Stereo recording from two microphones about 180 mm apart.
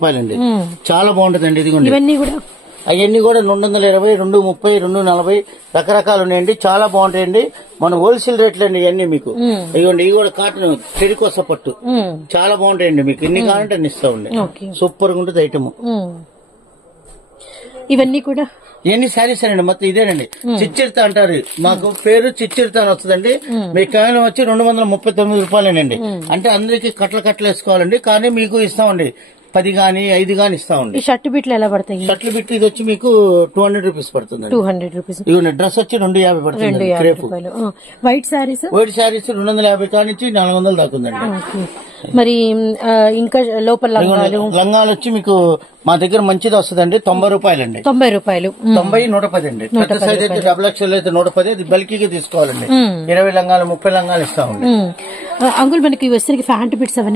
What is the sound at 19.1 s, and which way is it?
Speech, 60° right (ahead or behind).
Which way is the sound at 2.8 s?
30° right (ahead or behind).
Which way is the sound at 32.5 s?
50° right (ahead or behind).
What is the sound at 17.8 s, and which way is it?
A woman's voice, centre (ahead or behind).